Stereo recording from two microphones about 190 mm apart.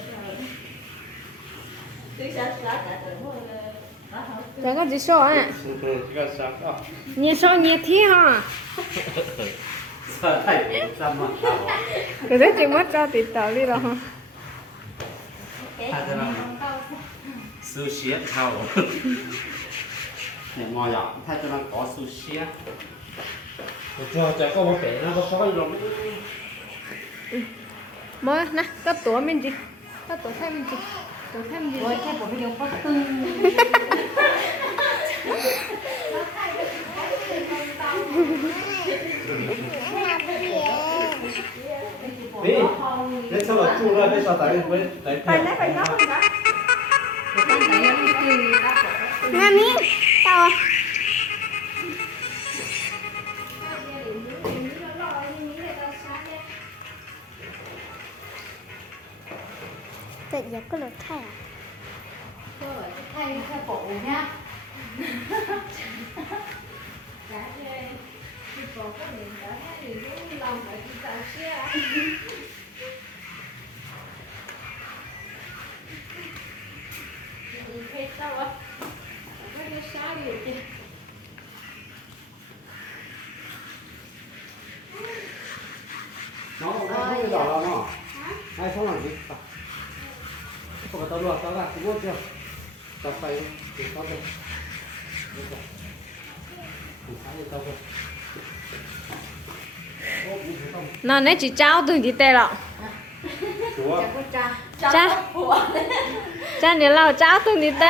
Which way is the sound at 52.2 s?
30° left (ahead or behind).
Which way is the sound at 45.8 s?
55° left (ahead or behind).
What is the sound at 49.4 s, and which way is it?
A child's voice, centre (ahead or behind).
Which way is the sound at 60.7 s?
Centre (ahead or behind).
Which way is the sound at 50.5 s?
40° left (ahead or behind).